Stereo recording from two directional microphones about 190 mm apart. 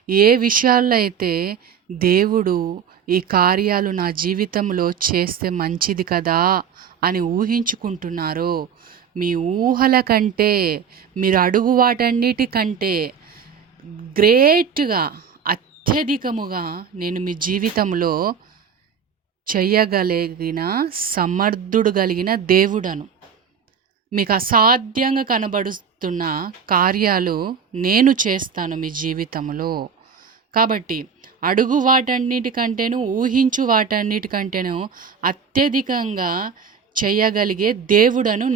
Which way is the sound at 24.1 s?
50° right (ahead or behind).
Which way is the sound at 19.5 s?
50° right (ahead or behind).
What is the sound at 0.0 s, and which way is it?
Speech, 50° right (ahead or behind).